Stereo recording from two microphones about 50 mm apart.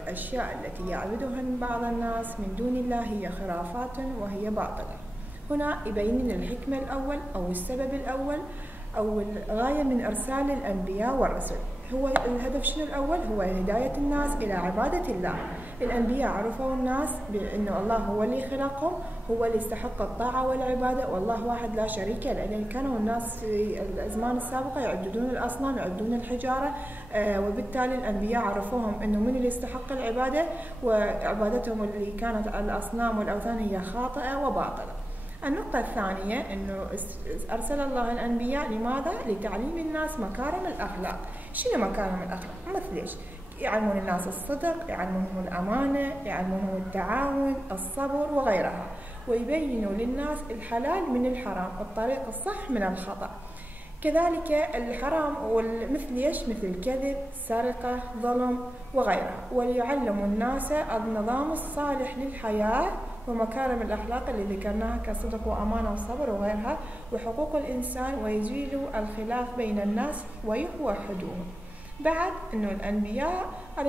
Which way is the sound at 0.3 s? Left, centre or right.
Right.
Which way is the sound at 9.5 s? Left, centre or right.
Right.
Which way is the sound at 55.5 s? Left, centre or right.
Right.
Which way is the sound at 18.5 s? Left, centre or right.
Right.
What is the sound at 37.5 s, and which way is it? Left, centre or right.
A woman's voice, right.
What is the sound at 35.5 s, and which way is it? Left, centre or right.
A woman's voice, right.